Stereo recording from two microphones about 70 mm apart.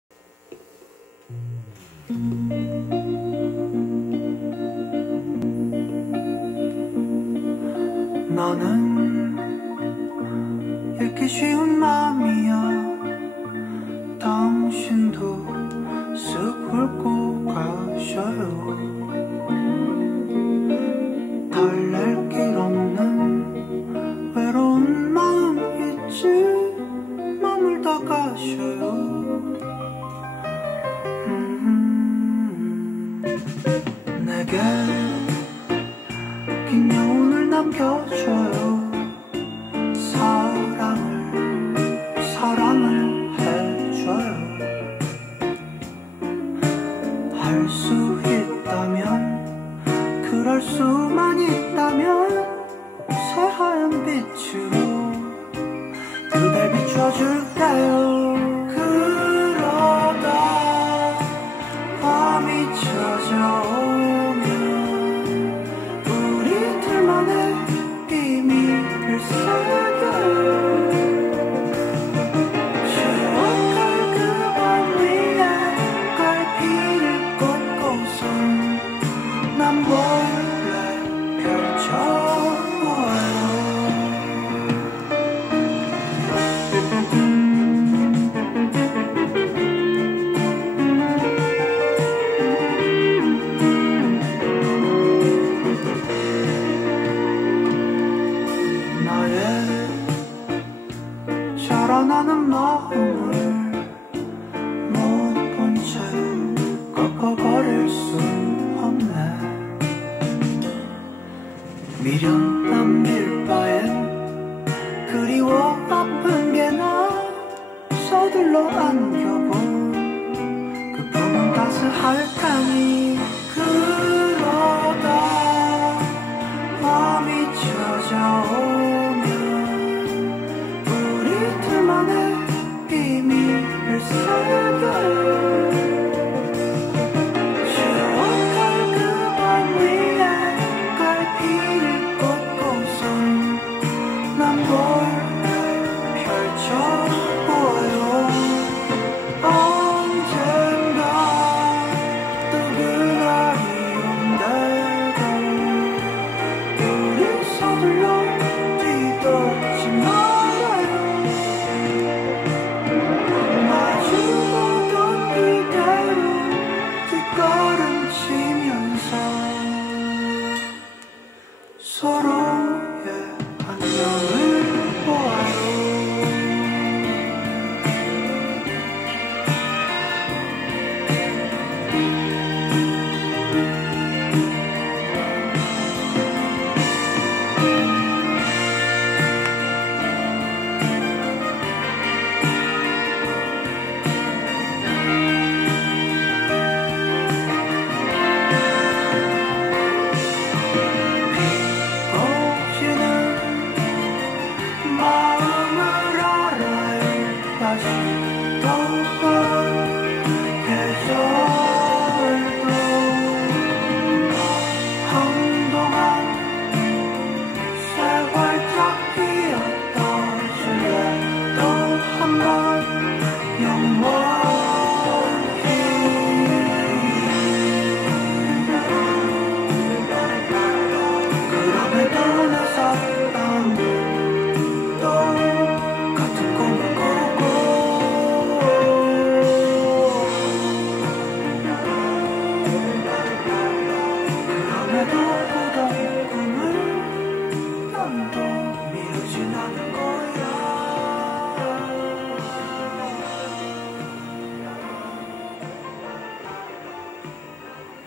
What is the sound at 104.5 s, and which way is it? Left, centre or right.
Music, right.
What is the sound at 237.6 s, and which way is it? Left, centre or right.
Music, right.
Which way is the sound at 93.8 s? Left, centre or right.
Left.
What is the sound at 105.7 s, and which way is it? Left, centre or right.
Music, left.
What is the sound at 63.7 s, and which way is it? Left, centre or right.
Music, left.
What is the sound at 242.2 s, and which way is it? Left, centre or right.
Music, right.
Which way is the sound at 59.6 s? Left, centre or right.
Left.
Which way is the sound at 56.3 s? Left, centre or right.
Left.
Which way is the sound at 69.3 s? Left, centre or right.
Right.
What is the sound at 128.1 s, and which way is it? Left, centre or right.
Music, right.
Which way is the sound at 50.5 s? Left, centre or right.
Left.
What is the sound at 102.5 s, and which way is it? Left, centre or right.
Music, left.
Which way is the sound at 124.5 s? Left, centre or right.
Right.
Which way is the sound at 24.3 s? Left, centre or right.
Left.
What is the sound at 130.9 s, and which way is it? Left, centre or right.
Music, left.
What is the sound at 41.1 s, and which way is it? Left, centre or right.
Music, left.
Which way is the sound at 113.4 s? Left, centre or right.
Left.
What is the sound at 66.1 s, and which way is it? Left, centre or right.
Music, left.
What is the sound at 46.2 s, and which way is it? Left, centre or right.
Music, right.